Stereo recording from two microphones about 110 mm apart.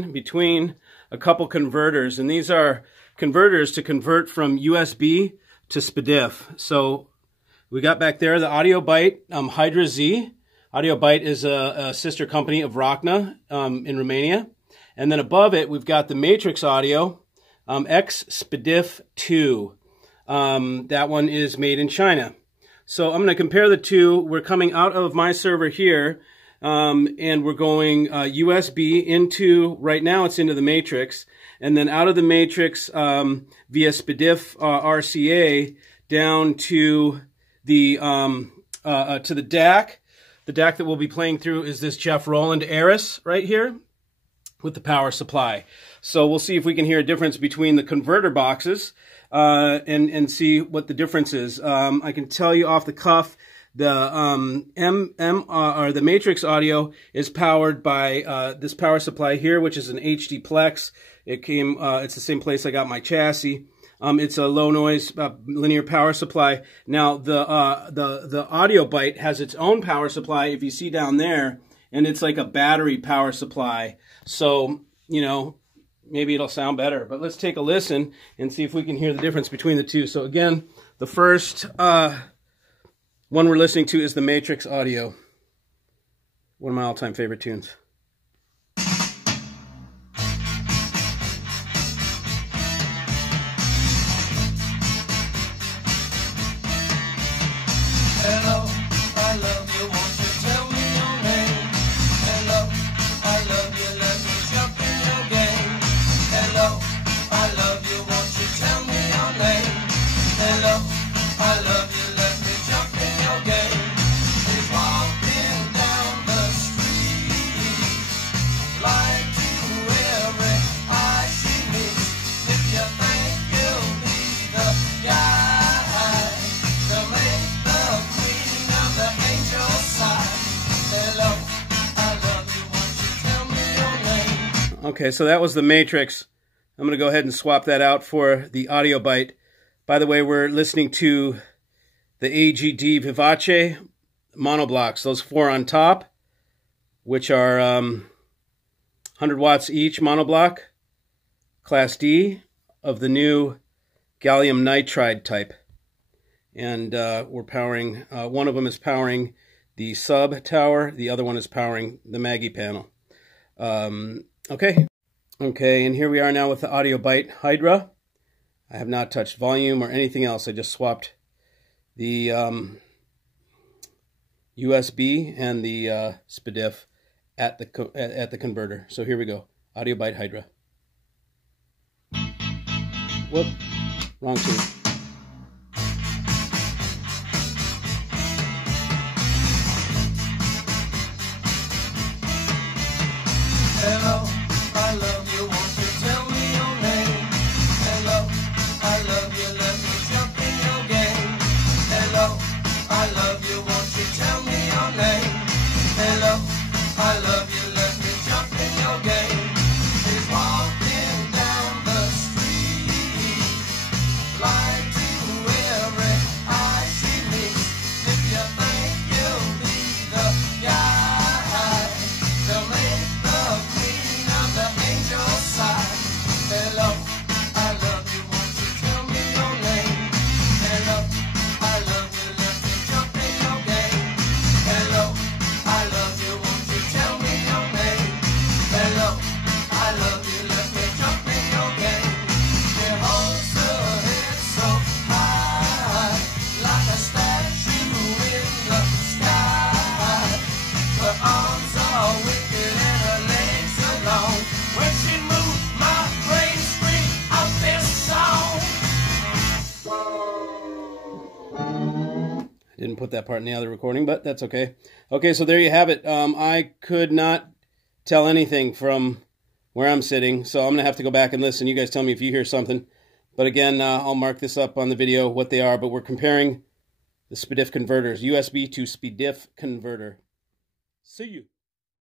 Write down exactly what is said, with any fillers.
between a couple converters, and these are converters to convert from U S B to S P D I F. So we got back there the AudioBite um, Hydra Z. AudioBite is a, a sister company of Rokna um, in Romania. And then above it, we've got the Matrix Audio um, X S P D I F two. Um, that one is made in China. So I'm going to compare the two. We're coming out of my server here, um, and we're going uh, U S B into, right now it's into the Matrix, and then out of the Matrix um, via S P D I F uh, R C A down to the um, uh, uh, to the D A C. The D A C that we'll be playing through is this Jeff Roland Aris right here with the power supply. So we'll see if we can hear a difference between the converter boxes uh, and, and see what the difference is. Um, I can tell you off the cuff, the um, M, M, uh, or the Matrix Audio is powered by uh, this power supply here, which is an H D Plex. It came, uh, it's the same place I got my chassis. Um, it's a low noise uh, linear power supply. Now the uh, the the AudioBite has its own power supply, if you see down there, and it's like a battery power supply. So you know, maybe it'll sound better. But let's take a listen and see if we can hear the difference between the two. So again, the first uh, one we're listening to is the Matrix Audio, one of my all-time favorite tunes. Hello, I love you, won't you tell me your name? Hello, I love you, let me jump in your game. Hello, I love you, won't you tell me your name? Hello, I love you, let me jump in your game. He's walking down the street, like to every eye she meets. If you think you'll be the guy to make the queen of the angel side. Hello, I love you, won't you tell me your name? Okay, so that was the Matrix. I'm going to go ahead and swap that out for the AudioBite. By the way, we're listening to the A G D Vivace monoblocks, those four on top, which are um, one hundred watts each monoblock, Class D, of the new gallium nitride type. And uh, we're powering, uh, one of them is powering the sub tower, the other one is powering the Maggie panel. Um, okay. Okay, and here we are now with the AudioBite Hydra. I have not touched volume or anything else. I just swapped the um, U S B and the uh, S P D I F at the, at, at the converter. So here we go. AudioBite Hydra. Whoop. Wrong tune. Hello, I love you, won't you tell me your name? Hello, I love you, let me jump in your game. Hello, I love you, won't you tell me your name? Hello, I love you, let me jump in your game. He's walking down the street, like to every eye she meets. If you think you'll be the guy to make the queen of the angel side. Hello, I love you, won't you tell me your name? Hello, I love you, let me jump in your game. Hello, I love you, won't you tell me your name? Hello, I love you, let me jump in your game. She holds her head so high, like a statue in the sky. Her arms are wicked and her legs are long. When she moves, my brain screams out this song. I didn't put that part in the other recording, but that's okay. Okay, so there you have it. Um, I could not tell anything from where I'm sitting, so I'm going to have to go back and listen. You guys tell me if you hear something. But again, uh, I'll mark this up on the video, what they are. But we're comparing the S P D I F converters, U S B to S P D I F converter. See you.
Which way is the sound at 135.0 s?
20° right (ahead or behind).